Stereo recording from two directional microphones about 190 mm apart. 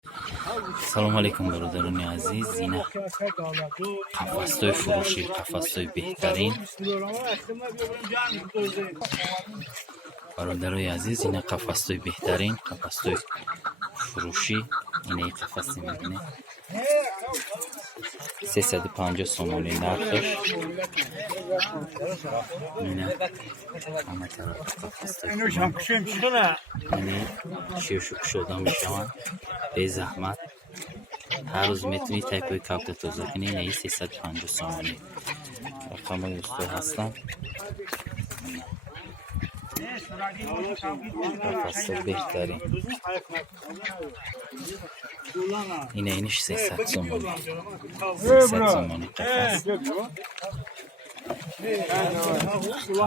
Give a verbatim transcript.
سلام علیکم برادران عزیز. اینه قفس‌های فروشی، قفس‌های بهترین برادرای عزیز. اینه قفس‌های بهترین، قفس‌های فروشی. اینه این قفس می‌بینه سیصد و پنجاه سومانی نرخش. اینه همه طرف قفس‌های اینه شیرشوک شدن بشون به زحمت. هر روز میتونید تایپای کاپت توزه کنید. اینه سیصد و پنجاه سومانی. رقم های دوستو هستم. قفس‌های بهترین. اینه اینش سیصد سومانی. سیصد سومانی قفس.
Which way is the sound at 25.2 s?
15° right (ahead or behind).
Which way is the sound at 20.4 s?
45° right (ahead or behind).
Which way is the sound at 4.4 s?
10° right (ahead or behind).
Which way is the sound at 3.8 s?
35° right (ahead or behind).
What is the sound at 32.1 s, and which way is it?
Speech, 10° right (ahead or behind).